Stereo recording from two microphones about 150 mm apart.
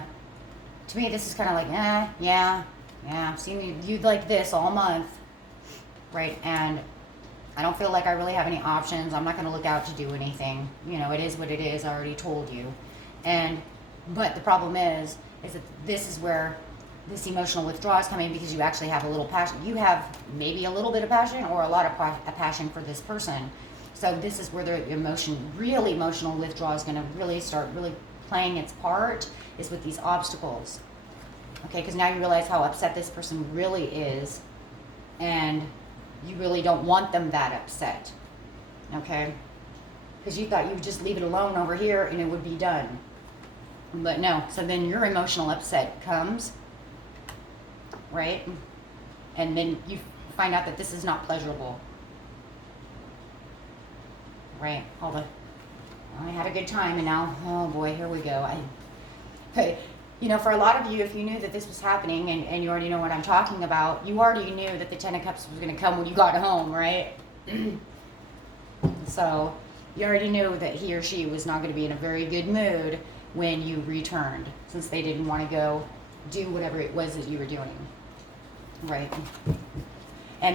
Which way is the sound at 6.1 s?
20° right (ahead or behind).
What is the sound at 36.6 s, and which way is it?
A woman's voice, 30° right (ahead or behind).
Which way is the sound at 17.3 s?
20° right (ahead or behind).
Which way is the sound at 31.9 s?
25° right (ahead or behind).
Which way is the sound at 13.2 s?
20° right (ahead or behind).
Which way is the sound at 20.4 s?
25° right (ahead or behind).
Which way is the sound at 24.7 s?
20° right (ahead or behind).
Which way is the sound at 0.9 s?
20° right (ahead or behind).